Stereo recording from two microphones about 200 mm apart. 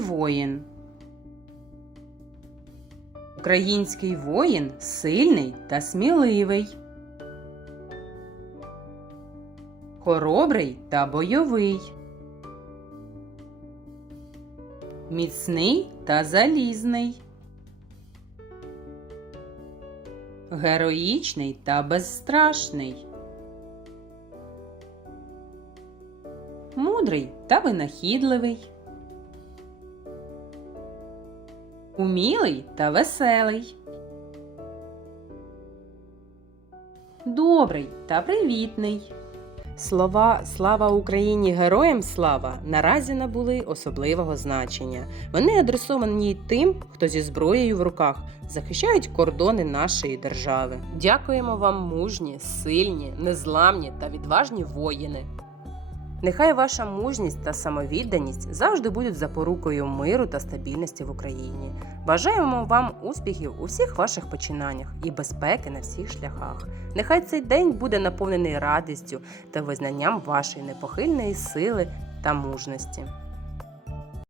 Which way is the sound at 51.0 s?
40° right (ahead or behind).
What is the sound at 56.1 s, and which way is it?
Speech, 20° right (ahead or behind).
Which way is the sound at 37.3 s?
25° right (ahead or behind).